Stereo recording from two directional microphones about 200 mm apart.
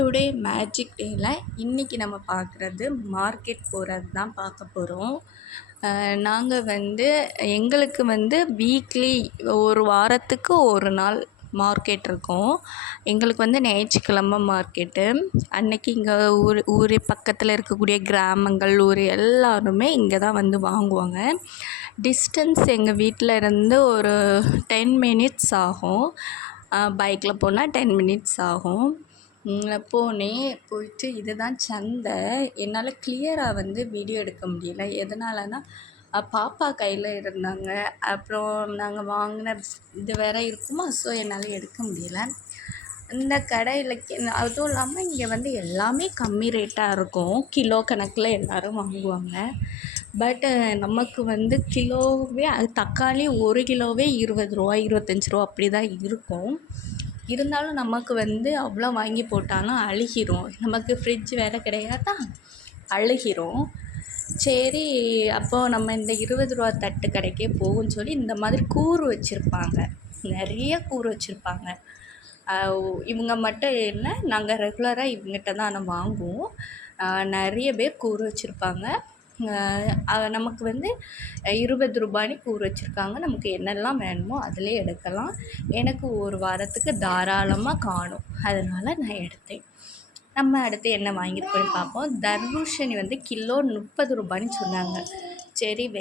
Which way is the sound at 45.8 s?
25° left (ahead or behind).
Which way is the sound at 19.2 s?
60° left (ahead or behind).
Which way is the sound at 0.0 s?
30° left (ahead or behind).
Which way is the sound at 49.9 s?
35° left (ahead or behind).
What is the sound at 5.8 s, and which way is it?
A woman's voice, 45° left (ahead or behind).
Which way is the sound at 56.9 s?
15° left (ahead or behind).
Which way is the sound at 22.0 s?
50° left (ahead or behind).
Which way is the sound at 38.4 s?
10° left (ahead or behind).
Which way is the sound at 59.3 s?
30° left (ahead or behind).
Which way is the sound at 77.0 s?
5° left (ahead or behind).